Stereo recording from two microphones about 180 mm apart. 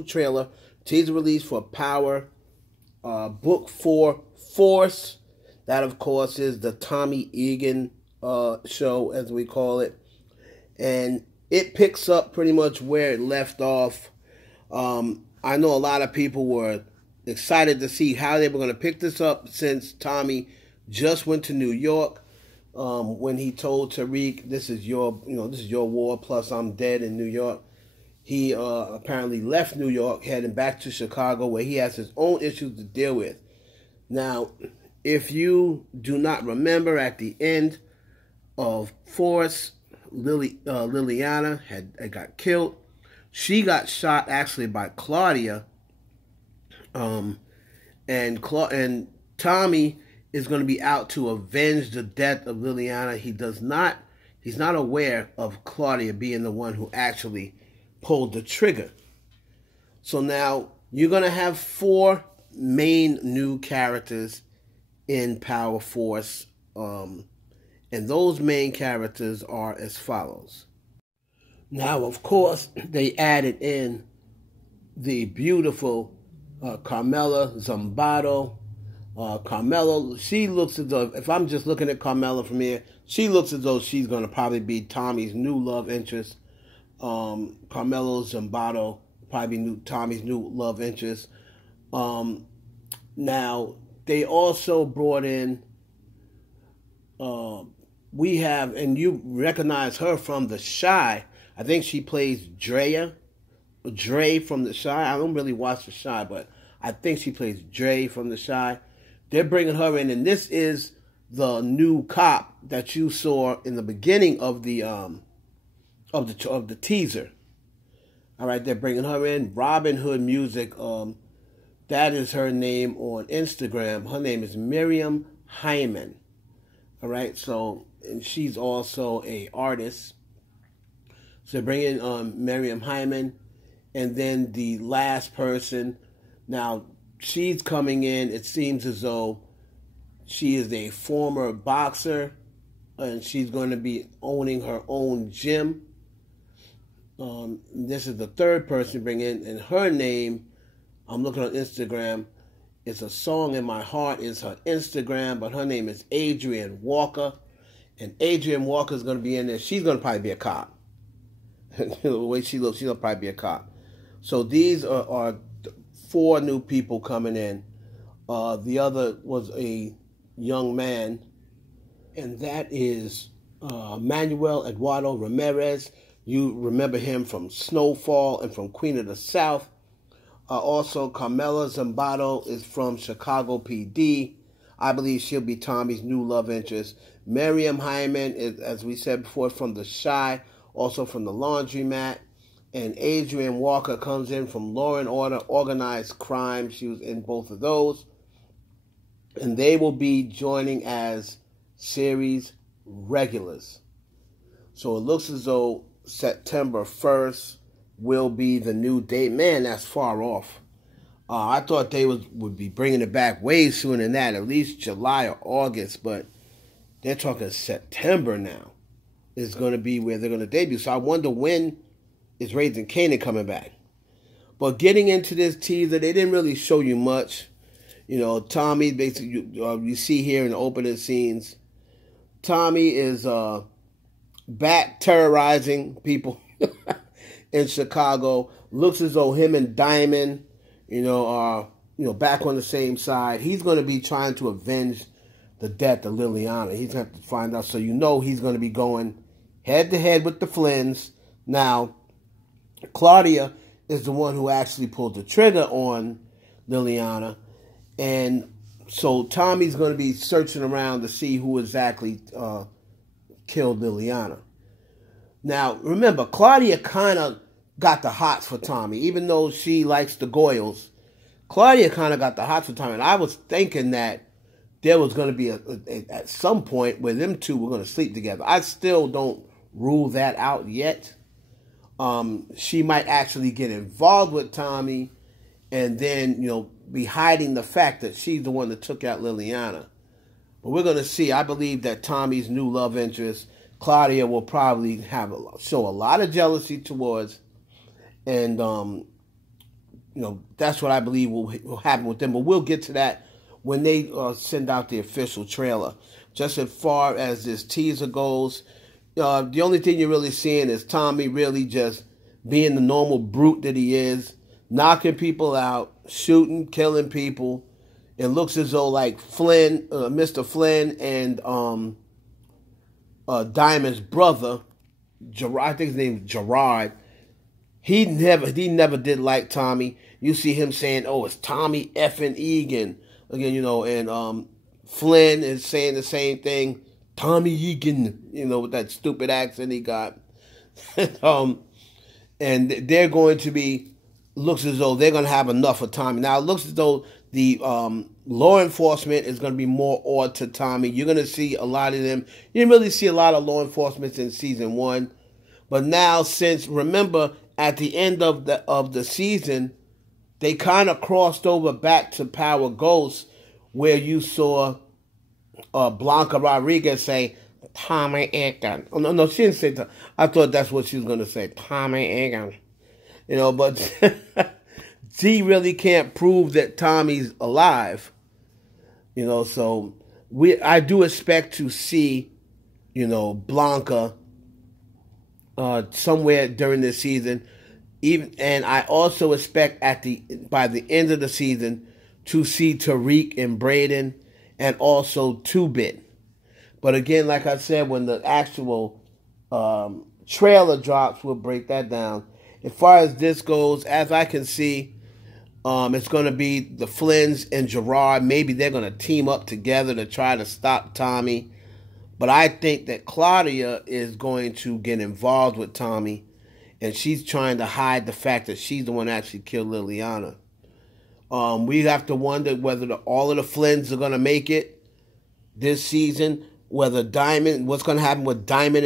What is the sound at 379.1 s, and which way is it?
A man's voice, 15° right (ahead or behind).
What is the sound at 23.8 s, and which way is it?
Speech, 5° right (ahead or behind).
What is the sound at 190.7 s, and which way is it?
Speech, 5° left (ahead or behind).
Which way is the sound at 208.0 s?
10° left (ahead or behind).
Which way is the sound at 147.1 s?
15° left (ahead or behind).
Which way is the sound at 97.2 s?
10° left (ahead or behind).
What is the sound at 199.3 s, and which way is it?
Speech, 5° left (ahead or behind).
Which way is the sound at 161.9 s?
5° right (ahead or behind).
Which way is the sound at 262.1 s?
15° right (ahead or behind).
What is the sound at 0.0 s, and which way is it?
Speech, centre (ahead or behind).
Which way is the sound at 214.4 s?
10° right (ahead or behind).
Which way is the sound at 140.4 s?
10° left (ahead or behind).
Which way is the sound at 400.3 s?
15° right (ahead or behind).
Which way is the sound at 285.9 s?
5° right (ahead or behind).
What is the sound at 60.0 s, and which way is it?
Speech, centre (ahead or behind).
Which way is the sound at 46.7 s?
Centre (ahead or behind).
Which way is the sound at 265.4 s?
5° right (ahead or behind).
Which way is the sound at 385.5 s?
10° right (ahead or behind).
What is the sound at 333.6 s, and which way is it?
A man's voice, centre (ahead or behind).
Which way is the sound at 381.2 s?
5° right (ahead or behind).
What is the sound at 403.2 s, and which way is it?
Speech, centre (ahead or behind).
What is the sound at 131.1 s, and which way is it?
Speech, 15° left (ahead or behind).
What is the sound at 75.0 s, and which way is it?
Speech, 5° left (ahead or behind).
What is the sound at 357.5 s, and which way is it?
A man's voice, 5° right (ahead or behind).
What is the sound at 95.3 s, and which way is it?
Speech, 10° left (ahead or behind).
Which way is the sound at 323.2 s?
5° right (ahead or behind).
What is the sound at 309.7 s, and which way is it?
Speech, 5° right (ahead or behind).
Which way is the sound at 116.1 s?
10° left (ahead or behind).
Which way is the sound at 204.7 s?
Centre (ahead or behind).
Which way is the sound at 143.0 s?
15° left (ahead or behind).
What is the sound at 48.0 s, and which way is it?
Speech, centre (ahead or behind).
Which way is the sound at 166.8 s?
Centre (ahead or behind).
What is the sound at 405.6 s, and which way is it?
Speech, 5° left (ahead or behind).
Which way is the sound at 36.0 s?
5° left (ahead or behind).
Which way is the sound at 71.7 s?
10° left (ahead or behind).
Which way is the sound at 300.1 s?
5° right (ahead or behind).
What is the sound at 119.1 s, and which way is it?
Speech, 10° left (ahead or behind).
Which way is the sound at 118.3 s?
10° left (ahead or behind).